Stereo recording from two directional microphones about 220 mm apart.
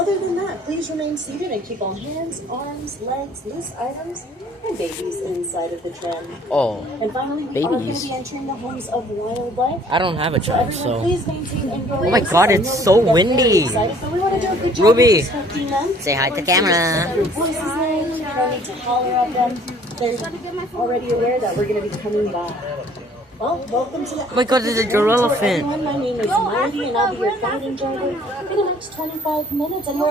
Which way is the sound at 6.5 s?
5° left (ahead or behind).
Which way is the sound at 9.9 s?
20° right (ahead or behind).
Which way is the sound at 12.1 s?
15° right (ahead or behind).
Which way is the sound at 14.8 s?
15° right (ahead or behind).